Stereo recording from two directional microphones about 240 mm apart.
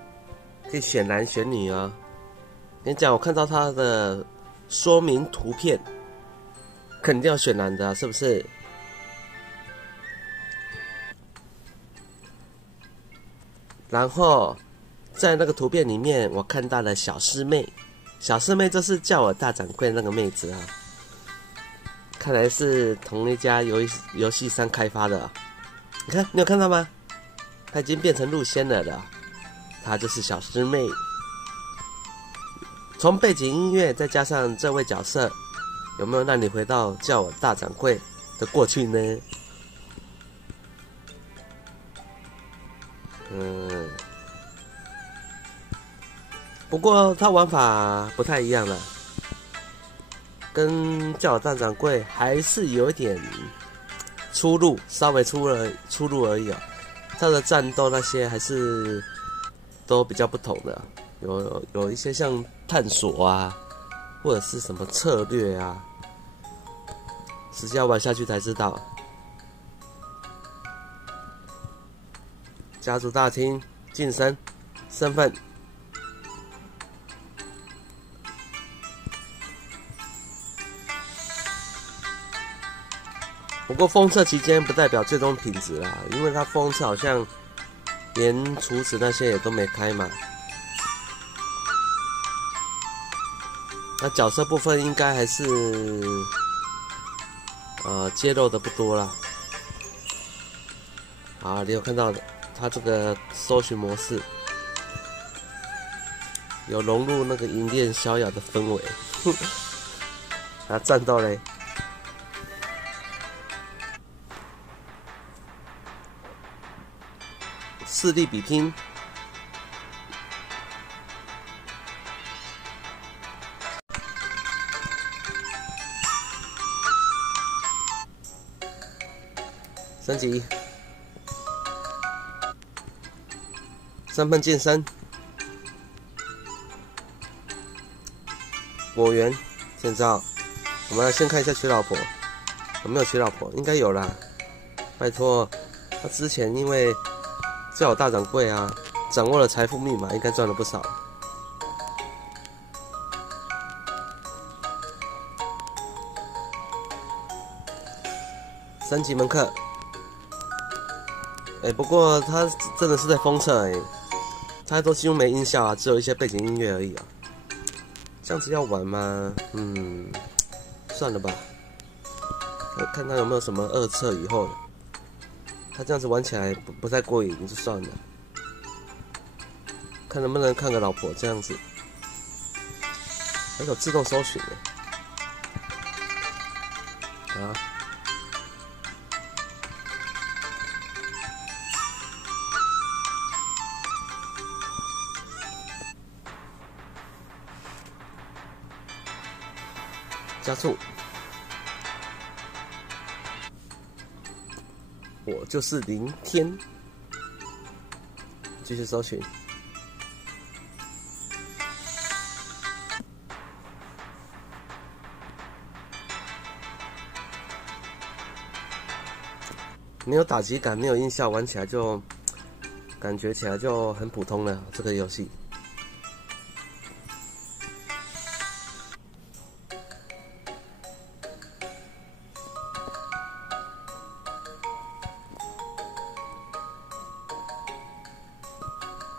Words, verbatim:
可以选男选女哦。跟你讲，我看到它的说明图片，肯定要选男的啊，是不是？然后在那个图片里面，我看到了小师妹，小师妹就是叫我大掌柜那个妹子啊。看来是同一家游游戏商开发的啊。你看，你有看到吗？她已经变成鹿仙了的，她就是小师妹。从背景音乐再加上这位角色，有没有让你回到叫我大掌柜的过去呢？嗯，不过它玩法不太一样了，跟叫我大掌柜还是有一点出入，稍微出了出入而已哦。它的战斗那些还是都比较不同的。有有一些像探索啊，或者是什么策略啊，实际要玩下去才知道。家族大厅晋升身份，不过封测期间不代表最终品质啦，因为它封测好像连厨子那些也都没开嘛。那角色部分应该还是，呃，揭露的不多啦。好，你有看到它这个搜寻模式，有融入那个银链逍遥的氛围。啊，战斗嘞！势力比拼。升级，身份晋升，果园建造。我们来先看一下娶老婆，有没有娶老婆？应该有啦。拜托，他之前因为叫我大掌柜啊，掌握了财富密码，应该赚了不少。升级门客。哎、欸，不过他真的是在封测哎，他都几乎没音效啊，只有一些背景音乐而已啊。这样子要玩吗？嗯，算了吧。来看他有没有什么二测以后的，他这样子玩起来不不太过瘾，就算了。看能不能看个老婆这样子，还有自动搜寻哎。啊。加速，我就是林天。继续搜寻，没有打击感，没有音效，玩起来就感觉起来就很普通了。这个游戏。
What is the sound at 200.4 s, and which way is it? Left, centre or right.
Music, centre.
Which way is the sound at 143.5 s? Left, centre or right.
Centre.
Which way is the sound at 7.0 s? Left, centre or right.
Centre.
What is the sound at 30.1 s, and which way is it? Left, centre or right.
Speech, centre.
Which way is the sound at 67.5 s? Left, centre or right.
Centre.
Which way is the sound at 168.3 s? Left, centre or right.
Centre.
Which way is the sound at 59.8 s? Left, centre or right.
Centre.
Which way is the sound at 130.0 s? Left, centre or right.
Centre.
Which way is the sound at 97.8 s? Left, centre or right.
Centre.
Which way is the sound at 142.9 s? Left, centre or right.
Centre.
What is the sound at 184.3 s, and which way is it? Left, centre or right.
Music, centre.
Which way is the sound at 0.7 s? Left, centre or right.
Centre.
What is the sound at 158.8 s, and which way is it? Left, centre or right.
Speech, centre.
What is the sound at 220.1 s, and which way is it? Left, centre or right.
Speech, centre.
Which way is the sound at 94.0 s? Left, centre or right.
Centre.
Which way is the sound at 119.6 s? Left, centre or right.
Centre.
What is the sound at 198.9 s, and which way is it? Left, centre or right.
Music, centre.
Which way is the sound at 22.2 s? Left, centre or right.
Centre.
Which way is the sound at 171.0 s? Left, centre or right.
Centre.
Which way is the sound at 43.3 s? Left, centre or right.
Centre.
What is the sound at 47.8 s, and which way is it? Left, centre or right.
Speech, centre.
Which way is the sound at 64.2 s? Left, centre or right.
Centre.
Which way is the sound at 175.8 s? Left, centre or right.
Centre.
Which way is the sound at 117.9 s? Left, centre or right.
Centre.